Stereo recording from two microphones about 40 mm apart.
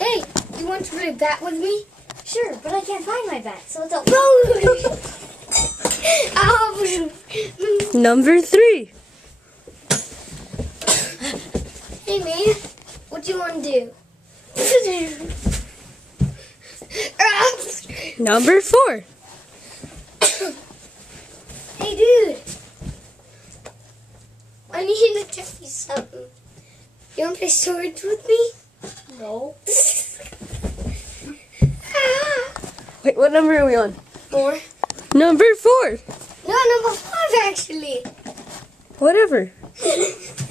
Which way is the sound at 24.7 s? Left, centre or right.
Centre.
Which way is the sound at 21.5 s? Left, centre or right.
Left.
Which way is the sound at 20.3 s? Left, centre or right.
Centre.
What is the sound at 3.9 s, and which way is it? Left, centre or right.
A child's voice, left.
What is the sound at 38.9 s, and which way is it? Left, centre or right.
Speech, left.